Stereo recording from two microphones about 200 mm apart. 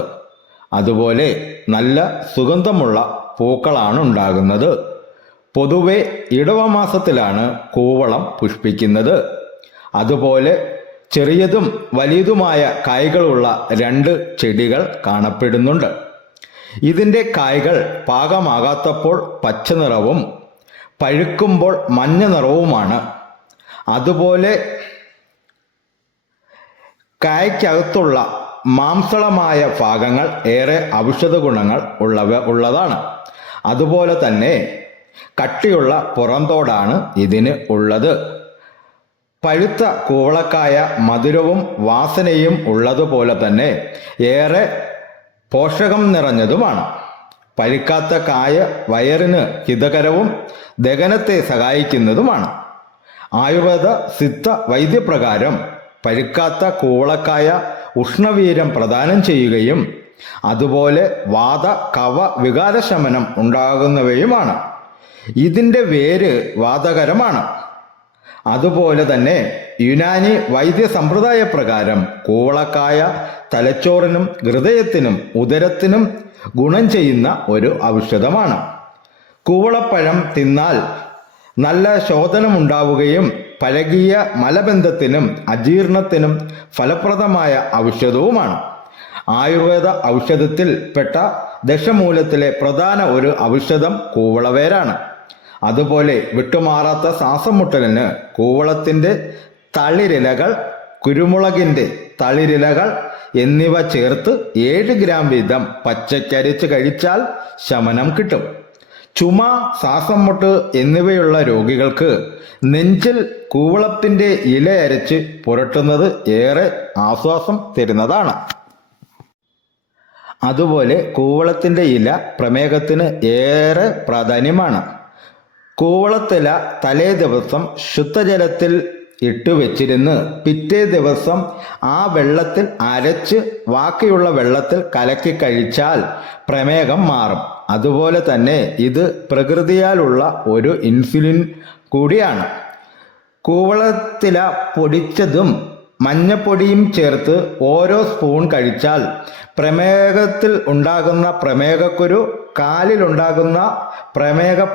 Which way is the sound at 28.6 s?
35° left (ahead or behind).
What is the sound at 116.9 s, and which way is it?
A man's voice, 40° left (ahead or behind).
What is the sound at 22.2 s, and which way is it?
Speech, 40° left (ahead or behind).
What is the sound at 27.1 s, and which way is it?
A man's voice, 45° left (ahead or behind).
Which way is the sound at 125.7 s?
45° left (ahead or behind).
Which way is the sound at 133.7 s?
45° left (ahead or behind).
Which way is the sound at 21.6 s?
40° left (ahead or behind).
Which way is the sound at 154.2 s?
50° left (ahead or behind).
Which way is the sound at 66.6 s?
50° left (ahead or behind).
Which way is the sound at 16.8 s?
45° left (ahead or behind).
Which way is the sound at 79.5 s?
50° left (ahead or behind).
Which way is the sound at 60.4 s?
50° left (ahead or behind).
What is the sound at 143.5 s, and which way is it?
Mantra, 45° left (ahead or behind).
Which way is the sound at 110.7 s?
50° left (ahead or behind).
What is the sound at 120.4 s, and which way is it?
Speech, 45° left (ahead or behind).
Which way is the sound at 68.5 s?
50° left (ahead or behind).